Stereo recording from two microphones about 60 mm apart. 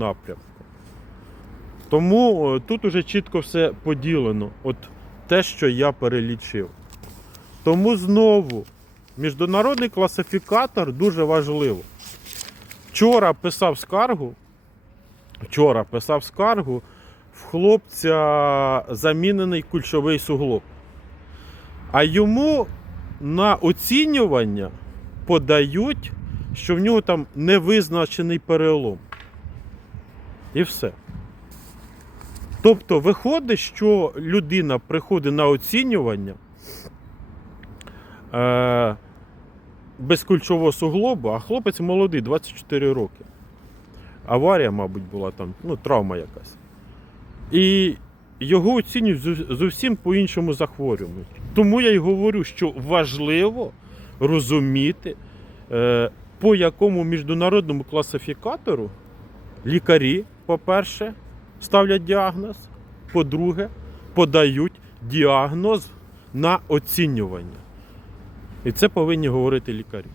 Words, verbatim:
напрямку. Тому тут уже чітко все поділено. От те, що я перелічив. Тому знову, міжнародний класифікатор дуже важливо. Вчора писав скаргу, вчора писав скаргу, в хлопця замінений кульшовий суглоб. А йому на оцінювання подають, що в нього там невизначений перелом. І все. Тобто виходить, що людина приходить на оцінювання е- без кульшового суглоба, а хлопець молодий, двадцять чотири роки. Аварія, мабуть, була там, ну, травма якась. І його оцінюють зовсім по іншому захворюванню. Тому я й говорю, що важливо розуміти, е- по якому міжнародному класифікатору лікарі, по-перше, ставлять діагноз, по-друге, подають діагноз на оцінювання. І це повинні говорити лікарі.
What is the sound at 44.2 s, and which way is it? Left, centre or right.
Speech, left.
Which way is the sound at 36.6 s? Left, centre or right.
Left.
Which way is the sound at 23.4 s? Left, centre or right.
Left.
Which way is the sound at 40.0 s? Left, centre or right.
Left.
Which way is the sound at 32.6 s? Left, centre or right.
Left.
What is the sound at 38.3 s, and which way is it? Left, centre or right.
Speech, left.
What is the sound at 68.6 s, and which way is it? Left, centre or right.
Speech, left.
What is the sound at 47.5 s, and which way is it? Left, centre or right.
Speech, left.